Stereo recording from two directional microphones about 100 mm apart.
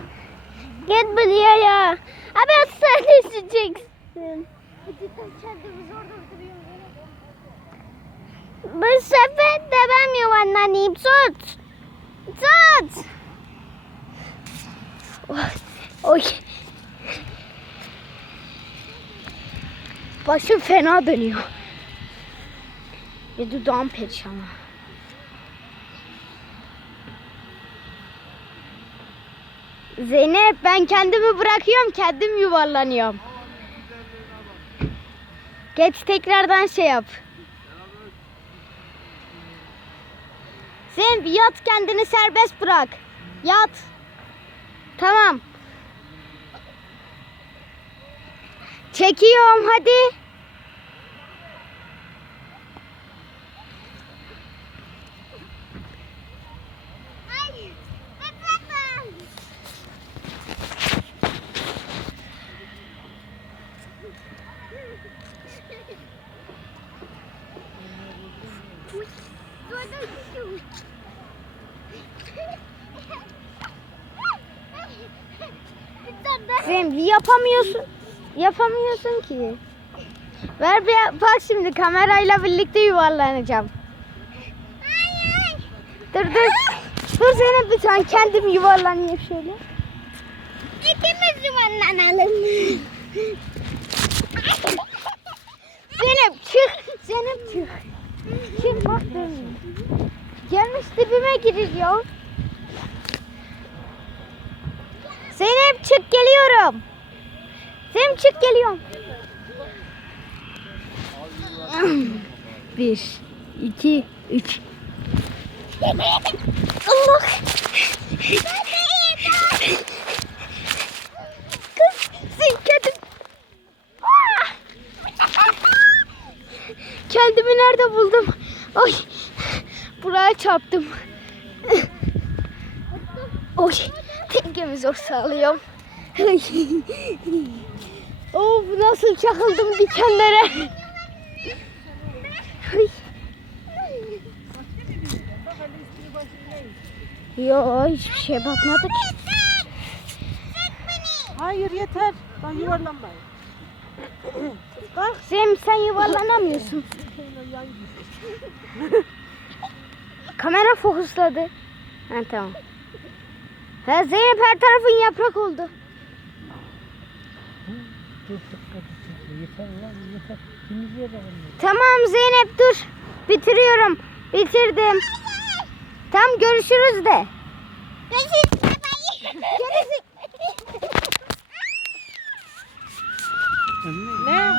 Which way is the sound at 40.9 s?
20° left (ahead or behind).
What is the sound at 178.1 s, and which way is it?
Speech, 50° right (ahead or behind).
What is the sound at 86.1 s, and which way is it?
Speech, 5° left (ahead or behind).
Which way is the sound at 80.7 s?
10° left (ahead or behind).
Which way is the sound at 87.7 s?
40° left (ahead or behind).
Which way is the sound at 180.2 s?
60° right (ahead or behind).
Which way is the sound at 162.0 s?
15° left (ahead or behind).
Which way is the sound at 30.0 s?
15° left (ahead or behind).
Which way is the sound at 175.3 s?
40° right (ahead or behind).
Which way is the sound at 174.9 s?
40° right (ahead or behind).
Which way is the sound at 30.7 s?
5° left (ahead or behind).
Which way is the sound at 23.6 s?
Centre (ahead or behind).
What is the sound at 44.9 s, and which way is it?
Speech, 15° left (ahead or behind).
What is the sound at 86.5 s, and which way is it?
Speech, 20° left (ahead or behind).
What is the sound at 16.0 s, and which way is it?
Speech, 15° left (ahead or behind).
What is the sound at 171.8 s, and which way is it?
Speech, 5° right (ahead or behind).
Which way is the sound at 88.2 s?
15° right (ahead or behind).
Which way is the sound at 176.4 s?
15° left (ahead or behind).